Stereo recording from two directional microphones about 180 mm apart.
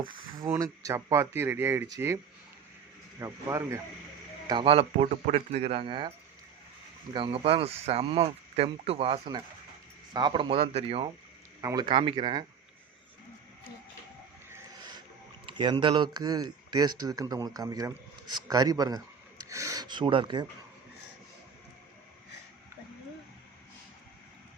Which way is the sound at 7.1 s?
30° right (ahead or behind).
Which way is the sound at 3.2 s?
15° right (ahead or behind).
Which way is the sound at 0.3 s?
20° right (ahead or behind).